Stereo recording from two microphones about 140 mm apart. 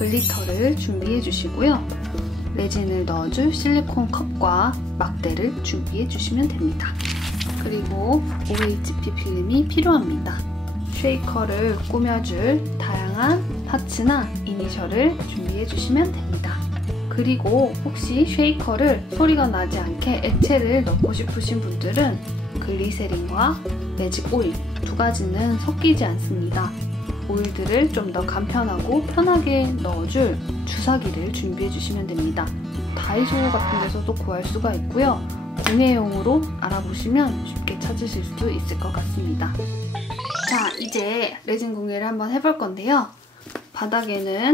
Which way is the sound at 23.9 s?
35° left (ahead or behind).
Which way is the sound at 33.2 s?
30° right (ahead or behind).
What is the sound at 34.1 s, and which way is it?
Speech, 40° left (ahead or behind).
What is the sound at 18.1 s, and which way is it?
Speech, 35° left (ahead or behind).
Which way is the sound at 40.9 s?
30° left (ahead or behind).